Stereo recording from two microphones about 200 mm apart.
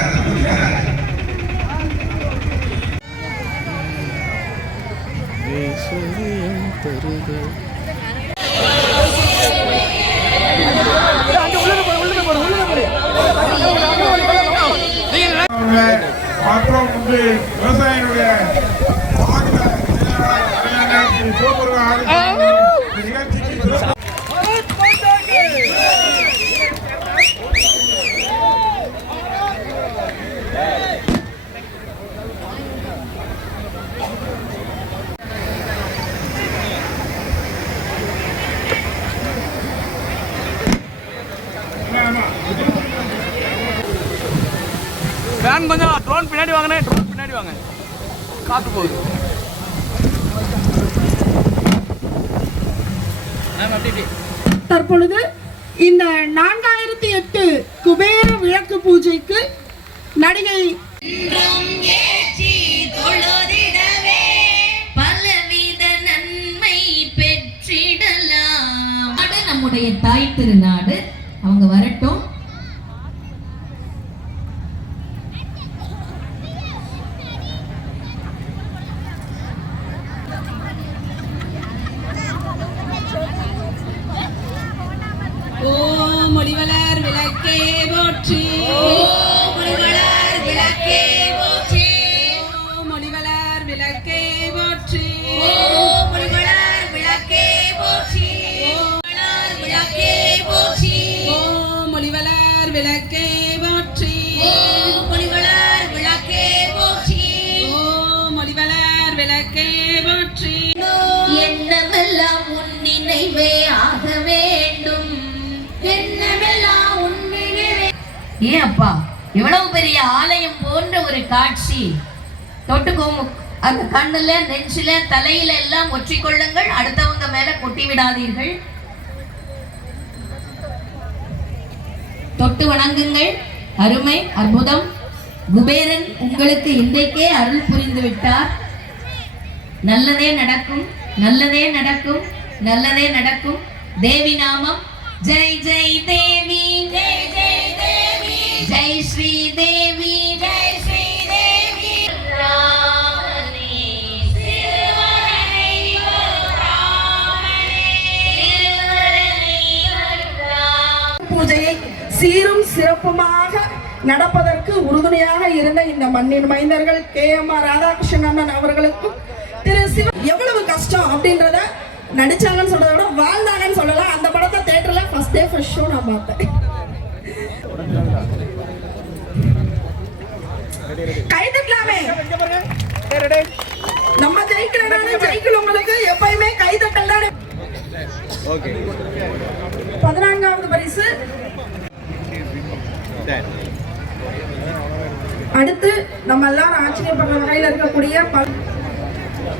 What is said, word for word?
மற்றும் வந்து விவசாயிகளுடைய வேன் கொஞ்சம் ட்ரோன் பின்னாடி வாங்கினே ட்ரோன் பின்னாடி வாங்க காத்து போகுது தற்பொழுது இந்த நான்காயிரத்தி எட்டு குபேர விளக்கு பூஜைக்கு நடிகை பலவித நன்மை பெற்றிடலாம். நம்முடைய தாய் திருநாடு அவங்க வரட்டும். முடிவலர் விளக்கே போற்றி, முடிவலர் விளக்கே போற்றி, முடிவலர் விளக்கே போற்றி, முடிவலர் விளக்கே போற்றி, விளக்கே போற்றி, முடிவலர் விளக்கே போற்றி, முடிவலர் விளக்கே போற்றி, முடிவலர் விளக்கே போற்றி. எண்ணமெல்லாம் உன் நினைவே ஆக வேண்டும். ஏன் அப்பா இவ்வளவு பெரிய ஆலயம் போன்ற ஒரு காட்சி தொட்டுக்கோம். அந்த கண்ணுல நெஞ்சில தலையில எல்லாம் ஒற்றிக்கொள்ளுங்கள், அடுத்தவங்க மேல கொட்டி விடாதீர்கள். தொட்டு வணங்குங்கள். அருமை, அற்புதம். குபேரன் உங்களுக்கு இன்றைக்கே அருள் புரிந்து விட்டார். நல்லதே நடக்கும், நல்லதே நடக்கும், நல்லதே நடக்கும். தேவி நாமம் ஜெய் ஜெய் தேவி, ஜெய் ஜெய் தேவி, ஜெய் ஸ்ரீ தேவி, ஜெய் ஸ்ரீ தேவி. ராமனே சிறுவரனை ராமனே சிறுவரனை ராமனே. பூஜையை சீரும் சிறப்புமாக நடப்பதற்கு உறுதுணையாக இருந்த இந்த மண்ணின் மைந்தர்கள் கே எம் ஆர் ராதாகிருஷ்ணன் அவர்களுக்கும் திரு சிவ எவ்வளவு கஷ்டம் அப்படின்றத நடிச்சாங்கன்னு சொல்றதை விட வாழ்ந்தாங்கன்னு சொல்லலாம். அந்த படத்தை தியேட்டர்ல ஃபர்ஸ்ட் டே ஃபர்ஸ்ட் ஷோ நான் பார்த்தேன். கை தட்டலாமே, நம்ம ஜெயிக்கிறனால ஜெயிக்கிறவங்களுக்கு எப்பயுமே கை தட்டல் தானே. பதினான்காவது பரிசு. அடுத்து நம்ம எல்லாரும் ஆச்சரியப்படுற வகையில் இருக்கக்கூடிய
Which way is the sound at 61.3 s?
35° left (ahead or behind).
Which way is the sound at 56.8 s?
5° right (ahead or behind).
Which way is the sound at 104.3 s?
45° left (ahead or behind).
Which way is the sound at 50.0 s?
Centre (ahead or behind).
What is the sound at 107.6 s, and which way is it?
Music, 45° left (ahead or behind).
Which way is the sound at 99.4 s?
45° left (ahead or behind).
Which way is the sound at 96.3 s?
45° left (ahead or behind).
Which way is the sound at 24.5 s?
60° left (ahead or behind).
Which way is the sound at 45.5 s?
5° right (ahead or behind).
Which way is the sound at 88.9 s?
40° left (ahead or behind).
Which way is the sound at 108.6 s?
60° left (ahead or behind).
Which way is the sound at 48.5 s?
10° right (ahead or behind).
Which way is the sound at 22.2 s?
5° left (ahead or behind).